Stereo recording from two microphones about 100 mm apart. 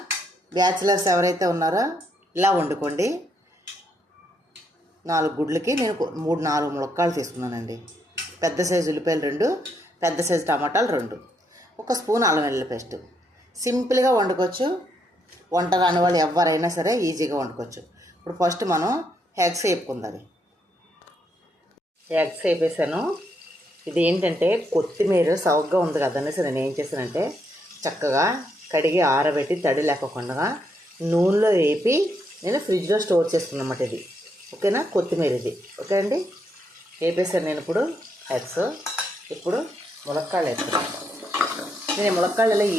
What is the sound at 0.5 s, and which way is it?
A woman's voice, 40° right (ahead or behind).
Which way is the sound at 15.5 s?
40° right (ahead or behind).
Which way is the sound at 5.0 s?
30° right (ahead or behind).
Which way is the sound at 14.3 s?
60° right (ahead or behind).